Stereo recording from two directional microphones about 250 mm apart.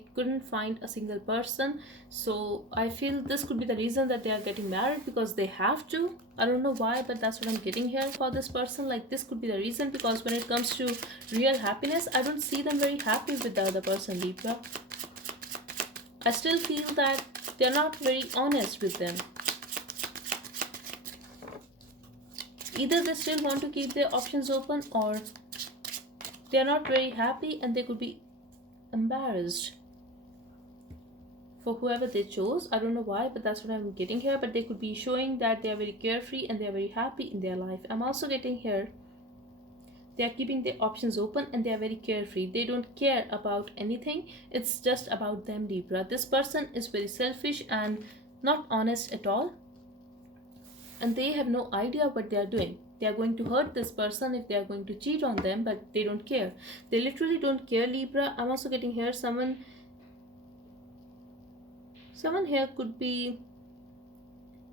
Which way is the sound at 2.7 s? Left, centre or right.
Right.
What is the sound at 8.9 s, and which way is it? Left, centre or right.
Speech, right.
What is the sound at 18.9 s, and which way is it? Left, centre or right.
Shuffling cards, right.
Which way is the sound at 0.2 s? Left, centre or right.
Right.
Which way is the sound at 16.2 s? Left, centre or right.
Right.